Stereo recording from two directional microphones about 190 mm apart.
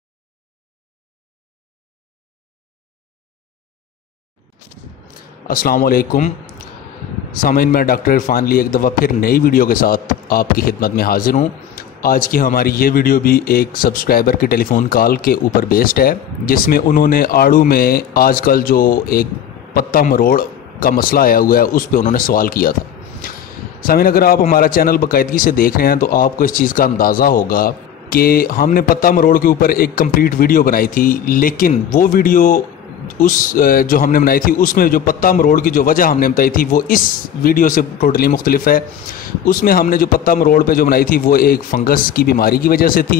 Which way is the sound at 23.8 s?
50° left (ahead or behind).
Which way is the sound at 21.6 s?
45° left (ahead or behind).